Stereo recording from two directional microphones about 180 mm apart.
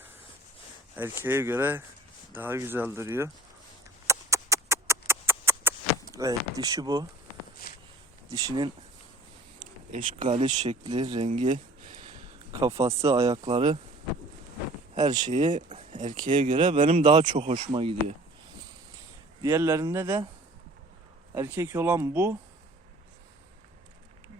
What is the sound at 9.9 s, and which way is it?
Speech, 30° right (ahead or behind).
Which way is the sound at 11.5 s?
45° right (ahead or behind).